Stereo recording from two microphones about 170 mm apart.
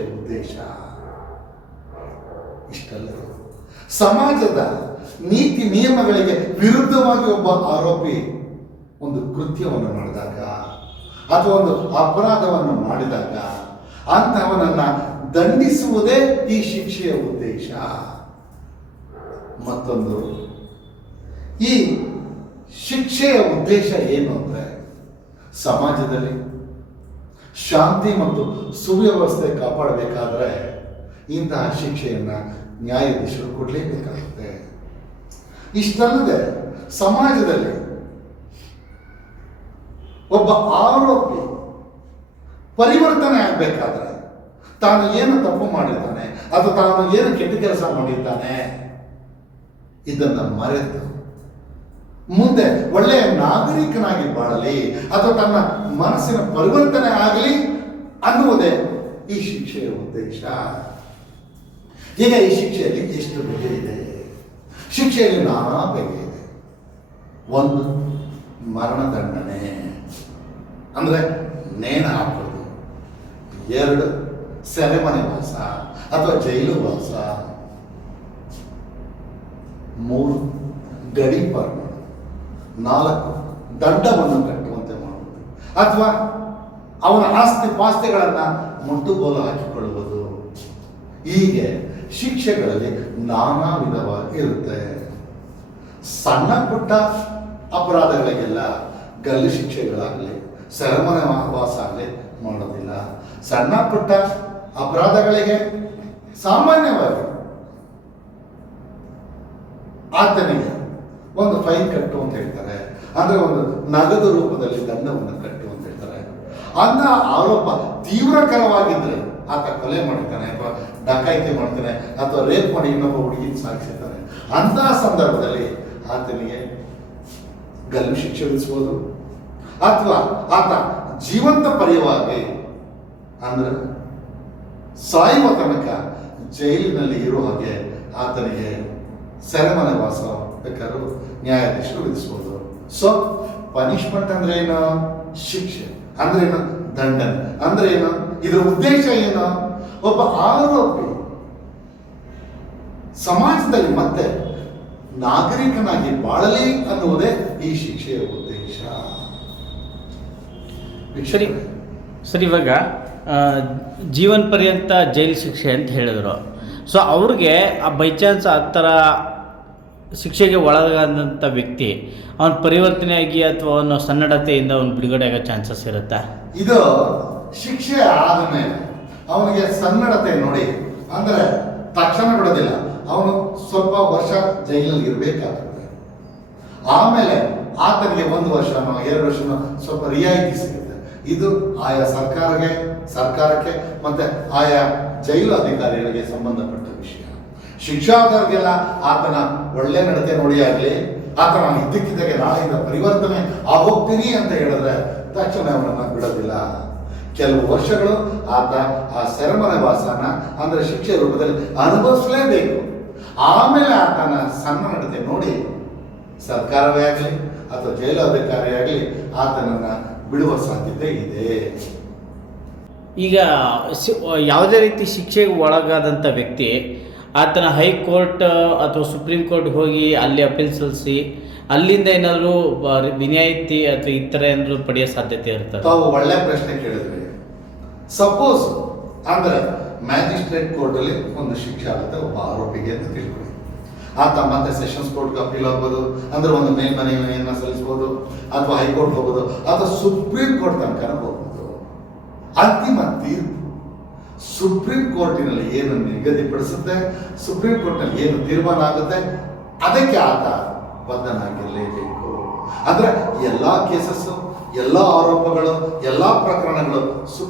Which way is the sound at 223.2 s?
35° right (ahead or behind).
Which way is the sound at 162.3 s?
30° right (ahead or behind).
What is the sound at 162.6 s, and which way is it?
Speech, 15° right (ahead or behind).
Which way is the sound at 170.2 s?
30° right (ahead or behind).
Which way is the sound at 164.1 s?
30° right (ahead or behind).